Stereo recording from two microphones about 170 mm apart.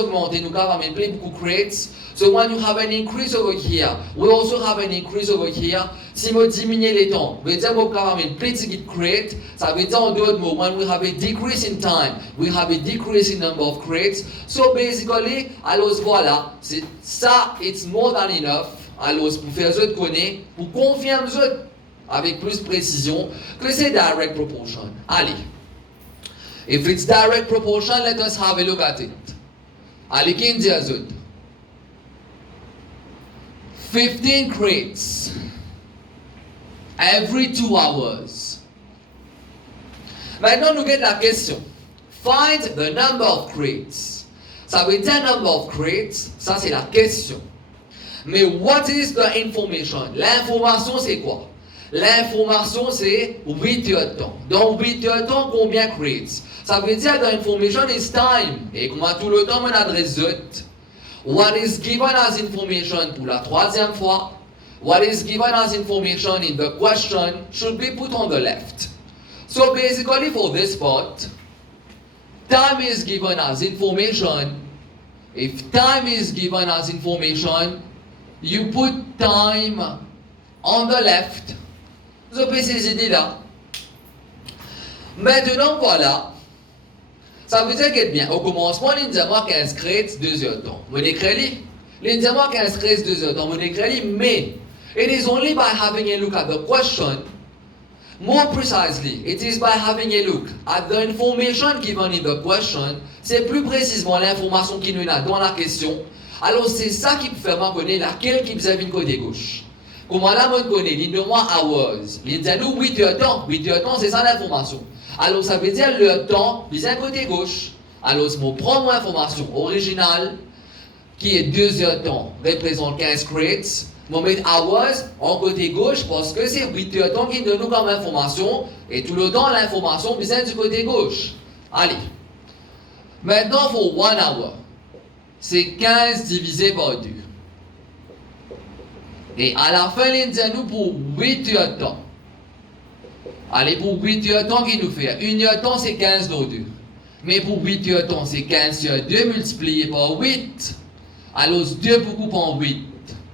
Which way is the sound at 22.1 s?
60° left (ahead or behind).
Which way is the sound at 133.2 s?
60° left (ahead or behind).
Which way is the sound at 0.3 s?
60° left (ahead or behind).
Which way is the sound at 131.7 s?
60° left (ahead or behind).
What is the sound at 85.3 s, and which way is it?
A man's voice, 60° left (ahead or behind).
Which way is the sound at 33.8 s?
60° left (ahead or behind).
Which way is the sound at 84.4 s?
60° left (ahead or behind).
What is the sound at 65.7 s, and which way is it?
A man's voice, 60° left (ahead or behind).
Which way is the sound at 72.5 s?
60° left (ahead or behind).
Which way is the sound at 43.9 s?
60° left (ahead or behind).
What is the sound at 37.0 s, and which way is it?
A man's voice, 60° left (ahead or behind).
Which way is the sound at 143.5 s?
60° left (ahead or behind).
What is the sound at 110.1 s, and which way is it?
A man's voice, 60° left (ahead or behind).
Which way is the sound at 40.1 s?
60° left (ahead or behind).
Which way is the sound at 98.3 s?
60° left (ahead or behind).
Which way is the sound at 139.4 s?
60° left (ahead or behind).